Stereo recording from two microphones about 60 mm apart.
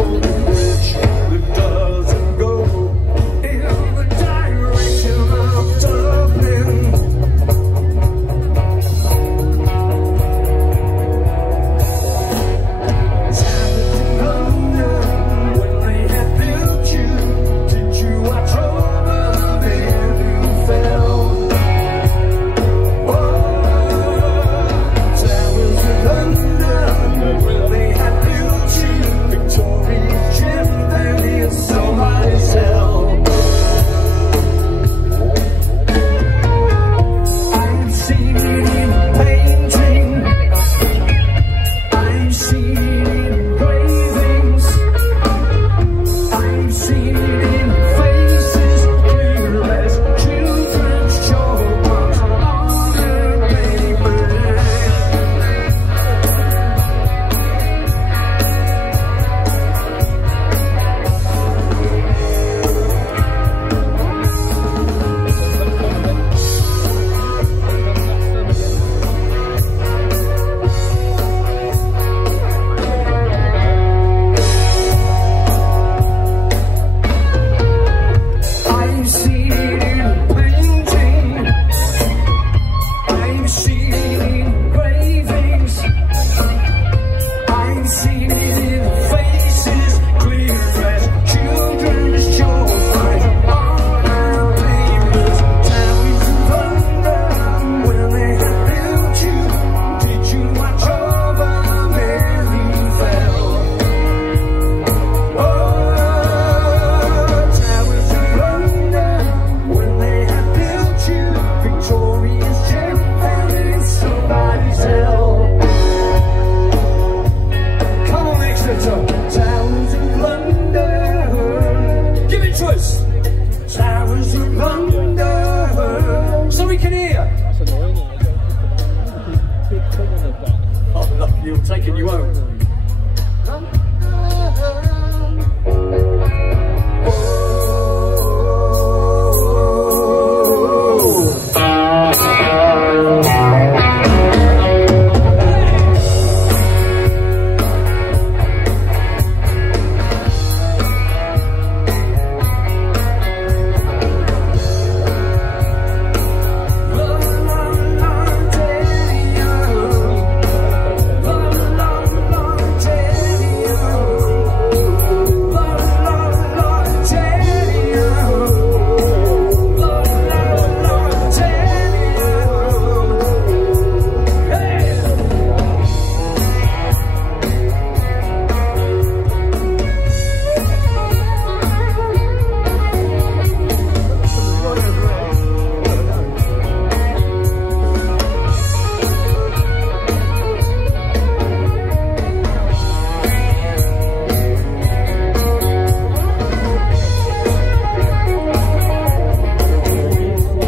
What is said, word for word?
Taking you home.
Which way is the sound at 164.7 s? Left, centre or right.
Right.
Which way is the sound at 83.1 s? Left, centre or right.
Left.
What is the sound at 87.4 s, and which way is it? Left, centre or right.
Music, left.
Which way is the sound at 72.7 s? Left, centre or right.
Left.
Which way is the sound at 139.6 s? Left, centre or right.
Left.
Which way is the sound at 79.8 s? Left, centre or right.
Right.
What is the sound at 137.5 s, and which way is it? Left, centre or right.
Music, right.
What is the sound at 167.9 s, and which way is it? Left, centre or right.
Music, left.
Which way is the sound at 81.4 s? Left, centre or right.
Left.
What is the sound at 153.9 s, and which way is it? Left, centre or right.
Music, left.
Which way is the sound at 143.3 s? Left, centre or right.
Left.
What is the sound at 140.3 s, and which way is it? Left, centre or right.
Music, right.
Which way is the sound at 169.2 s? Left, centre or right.
Right.